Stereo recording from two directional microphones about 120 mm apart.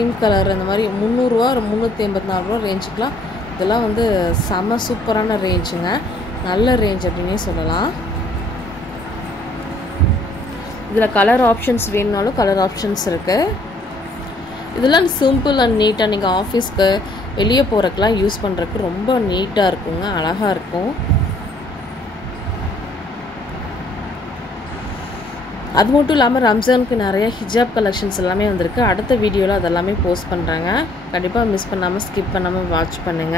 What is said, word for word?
Cream colour அந்த மாதிரி முந்நூறுரூவா முந்நூற்றி எண்பத்தி நாலு ரூபா ரேஞ்சுக்கெலாம் இதெல்லாம் வந்து செம சூப்பரான ரேஞ்சுங்க, நல்ல ரேஞ்ச் அப்படின்னே சொல்லலாம். இதில் கலர் ஆப்ஷன்ஸ் வேணுனாலும் கலர் ஆப்ஷன்ஸ் இருக்குது. இதெல்லாம் சிம்பிள் அண்ட் நீட்டாக நீங்கள் ஆஃபீஸ்க்கு வெளியே போகிறதுக்கெலாம் யூஸ் பண்ணுறதுக்கு ரொம்ப நீட்டாக இருக்குங்க, அழகாக இருக்கும். அது மட்டும் இல்லாமல் ரம்ஜானுக்கு நிறைய ஹிஜாப் கலெக்ஷன்ஸ் எல்லாமே வந்திருக்கு. அடுத்த வீடியோவில் அதெல்லாமே போஸ்ட் பண்ணுறாங்க. கண்டிப்பாக மிஸ் பண்ணாமல் ஸ்கிப் பண்ணாமல் வாட்ச் பண்ணுங்கள்.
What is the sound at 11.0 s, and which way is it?
A woman's voice, 15° left (ahead or behind).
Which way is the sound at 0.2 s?
40° left (ahead or behind).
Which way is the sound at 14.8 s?
40° left (ahead or behind).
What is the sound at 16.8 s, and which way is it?
A woman's voice, 35° left (ahead or behind).